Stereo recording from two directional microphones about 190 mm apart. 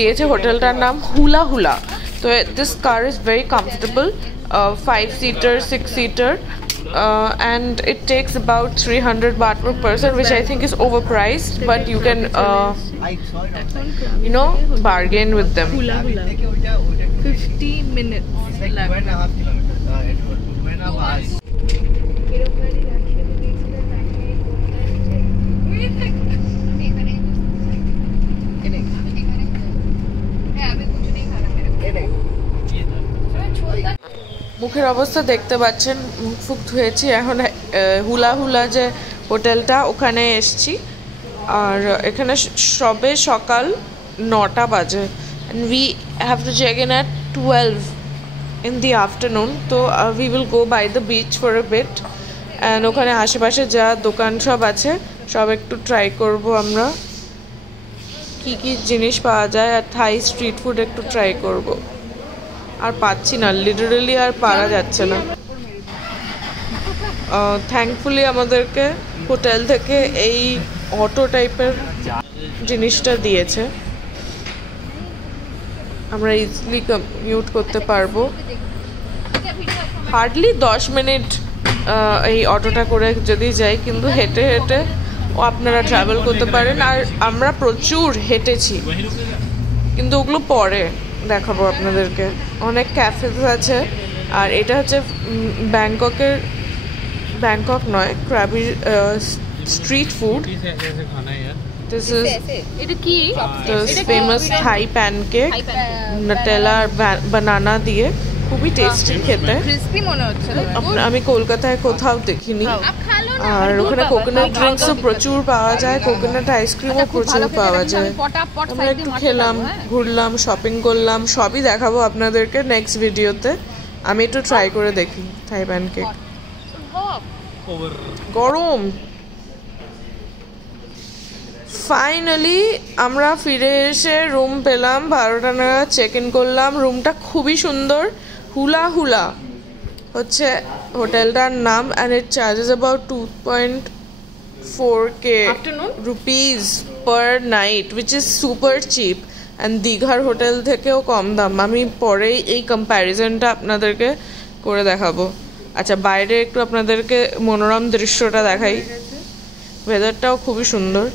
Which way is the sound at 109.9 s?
5° right (ahead or behind).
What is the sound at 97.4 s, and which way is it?
Speech, 10° left (ahead or behind).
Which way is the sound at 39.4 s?
10° left (ahead or behind).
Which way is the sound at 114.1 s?
10° left (ahead or behind).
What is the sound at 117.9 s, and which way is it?
Speech, 20° right (ahead or behind).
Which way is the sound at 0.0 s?
5° right (ahead or behind).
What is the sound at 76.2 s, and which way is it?
Speech, 10° left (ahead or behind).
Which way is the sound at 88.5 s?
15° left (ahead or behind).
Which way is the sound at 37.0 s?
5° right (ahead or behind).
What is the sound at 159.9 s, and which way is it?
Speech, 5° left (ahead or behind).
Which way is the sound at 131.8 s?
15° left (ahead or behind).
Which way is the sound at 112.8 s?
50° left (ahead or behind).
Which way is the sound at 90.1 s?
5° left (ahead or behind).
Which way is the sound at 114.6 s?
5° right (ahead or behind).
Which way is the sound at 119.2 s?
20° left (ahead or behind).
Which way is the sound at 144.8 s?
15° left (ahead or behind).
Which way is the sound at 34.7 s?
10° right (ahead or behind).